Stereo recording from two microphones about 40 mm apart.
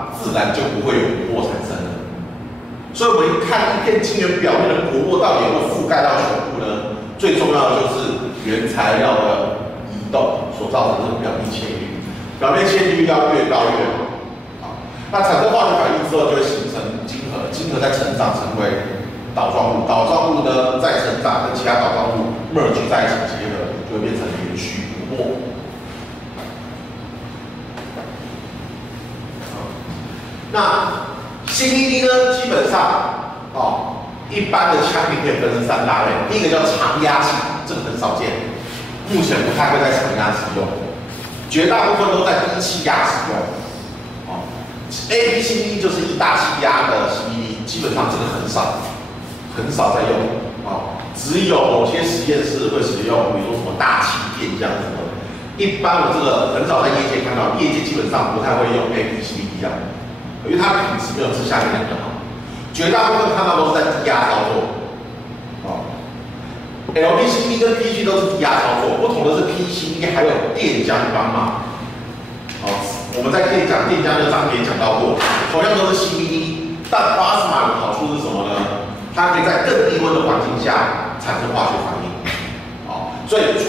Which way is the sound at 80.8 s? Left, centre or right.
Centre.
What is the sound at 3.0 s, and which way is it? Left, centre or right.
A man's voice, centre.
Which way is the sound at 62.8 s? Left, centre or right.
Centre.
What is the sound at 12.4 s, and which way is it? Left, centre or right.
Speech, centre.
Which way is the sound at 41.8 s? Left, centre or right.
Centre.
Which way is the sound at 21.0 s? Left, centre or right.
Centre.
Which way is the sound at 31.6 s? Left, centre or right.
Centre.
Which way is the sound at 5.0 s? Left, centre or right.
Centre.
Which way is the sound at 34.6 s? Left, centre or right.
Centre.